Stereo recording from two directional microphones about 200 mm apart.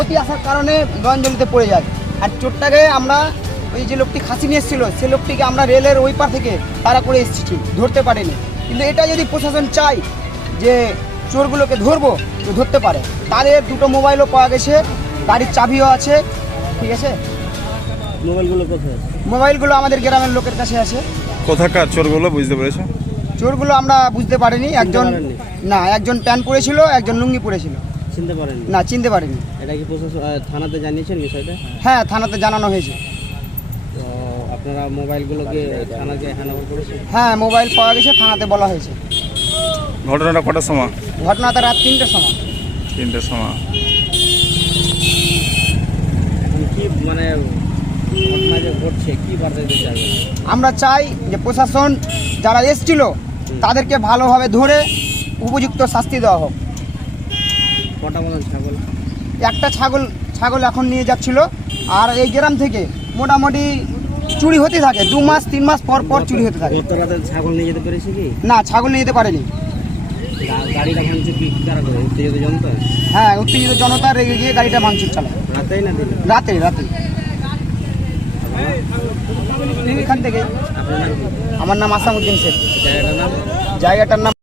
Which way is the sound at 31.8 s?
Centre (ahead or behind).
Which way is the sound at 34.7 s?
45° left (ahead or behind).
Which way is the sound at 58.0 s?
55° left (ahead or behind).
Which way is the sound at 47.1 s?
55° left (ahead or behind).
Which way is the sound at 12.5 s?
5° right (ahead or behind).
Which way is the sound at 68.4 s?
Centre (ahead or behind).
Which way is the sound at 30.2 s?
50° left (ahead or behind).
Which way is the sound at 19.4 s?
5° right (ahead or behind).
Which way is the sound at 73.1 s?
5° right (ahead or behind).